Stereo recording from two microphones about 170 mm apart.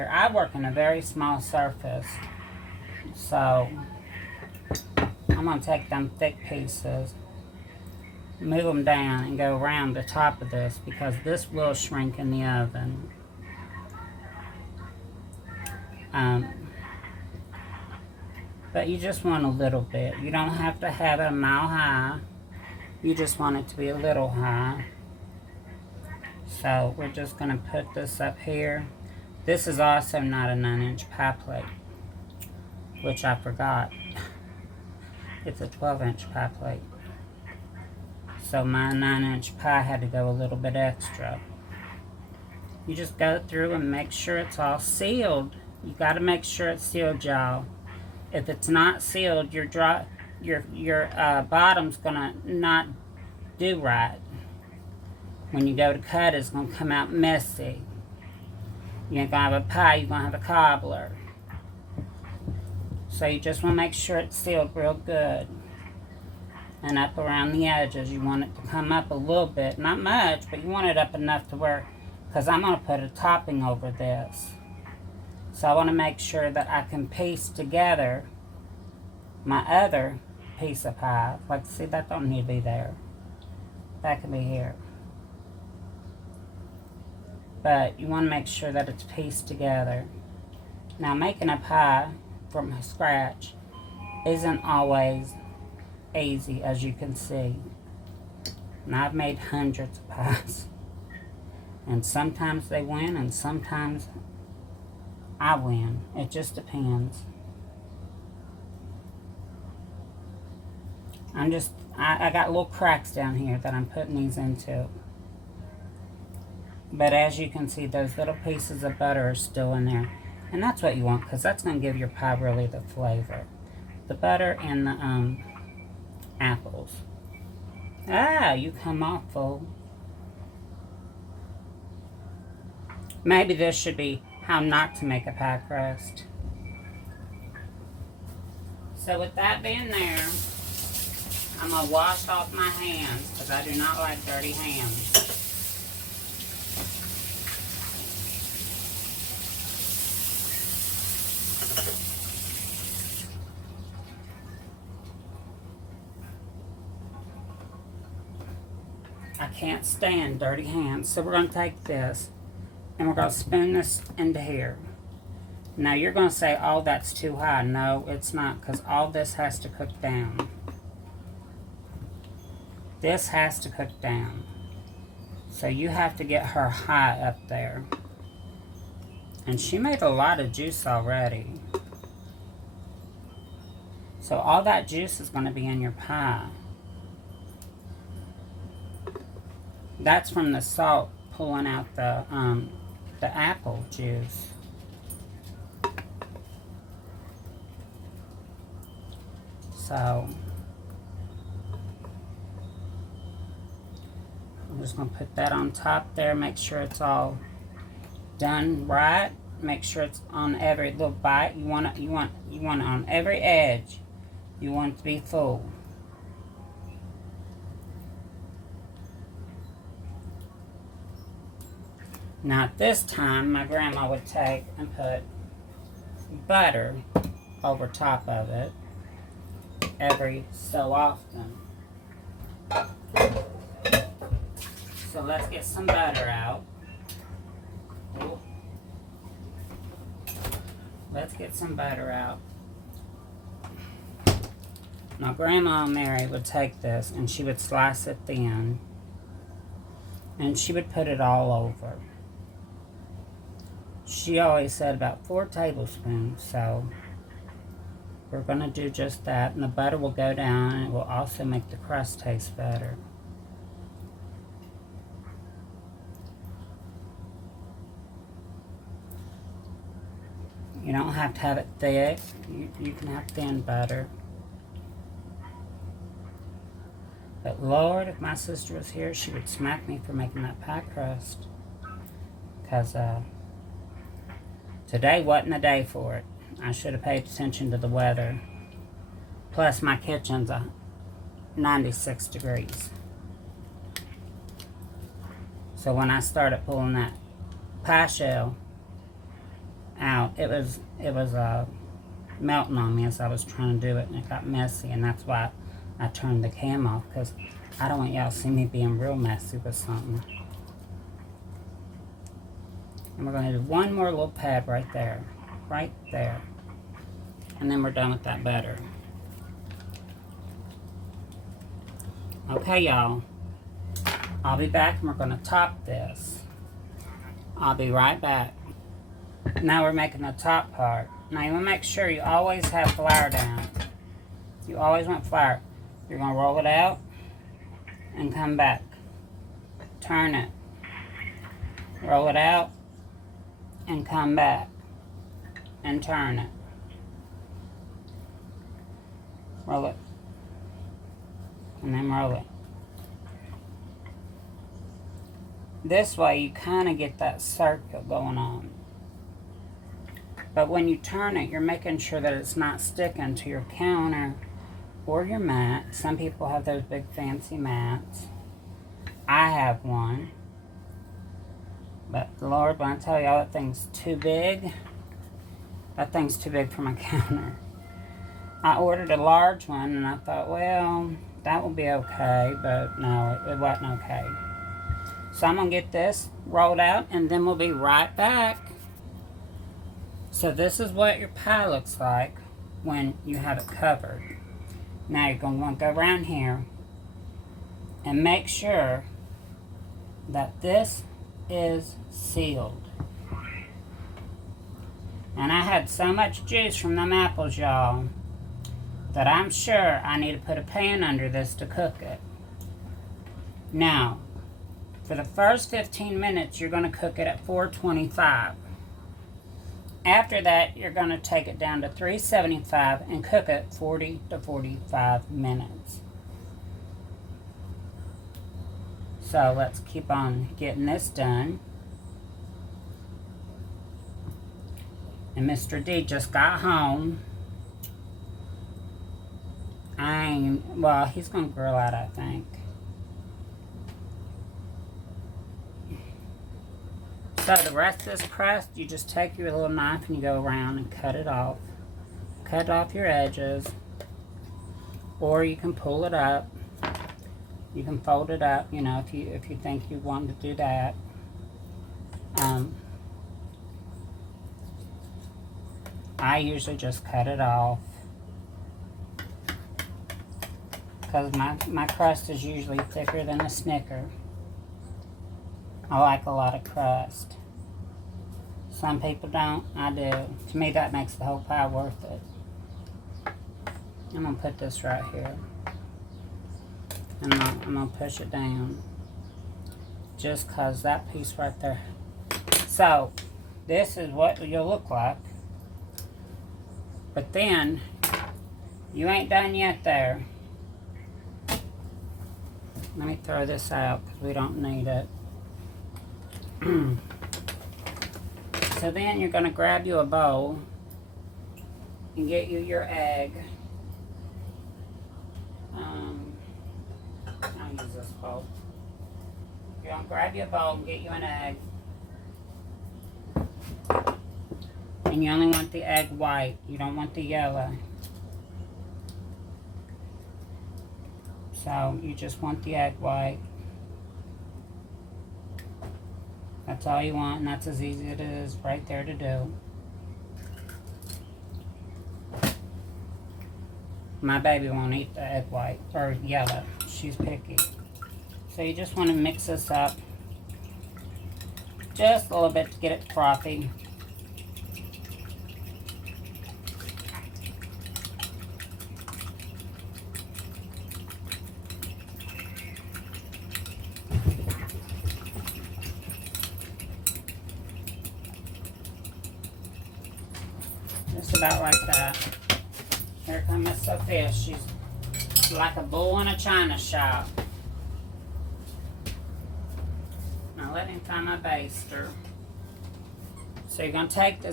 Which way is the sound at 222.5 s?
25° right (ahead or behind).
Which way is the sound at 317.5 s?
25° right (ahead or behind).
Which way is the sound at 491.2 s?
25° right (ahead or behind).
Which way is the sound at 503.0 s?
20° right (ahead or behind).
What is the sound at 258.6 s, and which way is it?
Speech, 15° right (ahead or behind).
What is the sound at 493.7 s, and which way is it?
Speech, 15° right (ahead or behind).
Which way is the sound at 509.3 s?
20° right (ahead or behind).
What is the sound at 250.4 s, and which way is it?
Speech, 20° right (ahead or behind).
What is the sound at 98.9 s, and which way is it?
A woman's voice, 15° right (ahead or behind).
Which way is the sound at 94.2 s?
15° right (ahead or behind).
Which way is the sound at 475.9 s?
15° right (ahead or behind).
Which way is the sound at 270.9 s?
10° right (ahead or behind).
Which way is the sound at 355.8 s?
10° right (ahead or behind).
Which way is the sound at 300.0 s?
10° right (ahead or behind).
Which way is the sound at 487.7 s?
20° right (ahead or behind).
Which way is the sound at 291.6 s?
15° right (ahead or behind).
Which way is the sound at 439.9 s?
5° right (ahead or behind).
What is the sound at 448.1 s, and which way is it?
Speech, 15° right (ahead or behind).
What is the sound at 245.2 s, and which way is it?
Speech, 35° right (ahead or behind).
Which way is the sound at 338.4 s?
15° right (ahead or behind).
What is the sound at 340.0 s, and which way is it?
Speech, 10° right (ahead or behind).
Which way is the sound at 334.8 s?
10° right (ahead or behind).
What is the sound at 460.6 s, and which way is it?
Speech, 10° right (ahead or behind).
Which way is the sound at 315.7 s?
15° right (ahead or behind).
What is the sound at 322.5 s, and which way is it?
Speech, 40° right (ahead or behind).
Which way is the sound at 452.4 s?
20° right (ahead or behind).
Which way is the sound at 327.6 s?
35° right (ahead or behind).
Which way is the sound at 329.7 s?
10° right (ahead or behind).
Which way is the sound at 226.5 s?
50° right (ahead or behind).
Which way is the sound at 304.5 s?
5° right (ahead or behind).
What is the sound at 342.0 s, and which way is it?
Speech, 5° right (ahead or behind).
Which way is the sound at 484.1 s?
20° right (ahead or behind).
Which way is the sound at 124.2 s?
10° right (ahead or behind).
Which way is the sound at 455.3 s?
15° right (ahead or behind).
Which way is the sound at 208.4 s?
20° right (ahead or behind).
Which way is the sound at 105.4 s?
20° right (ahead or behind).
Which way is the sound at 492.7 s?
15° right (ahead or behind).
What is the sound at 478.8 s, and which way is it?
Speech, 20° right (ahead or behind).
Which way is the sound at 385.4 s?
5° right (ahead or behind).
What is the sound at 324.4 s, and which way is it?
Speech, 20° right (ahead or behind).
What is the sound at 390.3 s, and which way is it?
Speech, 35° right (ahead or behind).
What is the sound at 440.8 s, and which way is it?
Speech, 10° right (ahead or behind).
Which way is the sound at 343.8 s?
10° right (ahead or behind).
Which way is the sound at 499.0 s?
15° right (ahead or behind).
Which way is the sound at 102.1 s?
10° right (ahead or behind).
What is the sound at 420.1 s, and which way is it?
Speech, 25° right (ahead or behind).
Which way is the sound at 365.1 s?
20° right (ahead or behind).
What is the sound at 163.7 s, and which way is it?
Speech, 15° right (ahead or behind).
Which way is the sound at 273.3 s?
20° right (ahead or behind).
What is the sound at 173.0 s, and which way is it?
Speech, 20° right (ahead or behind).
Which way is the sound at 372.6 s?
5° right (ahead or behind).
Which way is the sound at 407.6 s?
5° right (ahead or behind).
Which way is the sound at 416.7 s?
10° right (ahead or behind).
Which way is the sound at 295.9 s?
20° right (ahead or behind).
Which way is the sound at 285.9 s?
10° right (ahead or behind).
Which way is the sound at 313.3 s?
15° right (ahead or behind).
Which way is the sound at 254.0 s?
20° right (ahead or behind).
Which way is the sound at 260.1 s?
10° right (ahead or behind).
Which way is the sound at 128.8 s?
5° right (ahead or behind).